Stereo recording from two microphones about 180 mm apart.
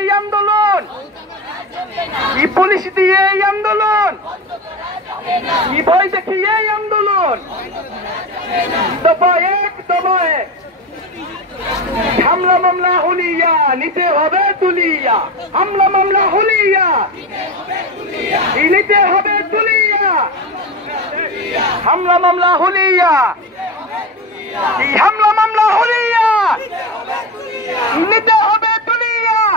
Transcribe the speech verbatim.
আন্দোলন কি পুলিশ দিয়ে এই আন্দোলন কি ভয় দেখিয়ে এই আন্দোলন দফা এক দফা এক হামলা মামলা হুলিয়া নিতে হবে তুলিয়া হামলা মামলা হুলিয়া নিতে হবে তুলিয়া হামলা মামলা হুলিয়া হামলা মামলা হুলিয়া নিতে হবে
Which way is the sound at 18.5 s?
55° right (ahead or behind).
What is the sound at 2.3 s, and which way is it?
A man's voice, 15° right (ahead or behind).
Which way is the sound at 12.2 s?
40° right (ahead or behind).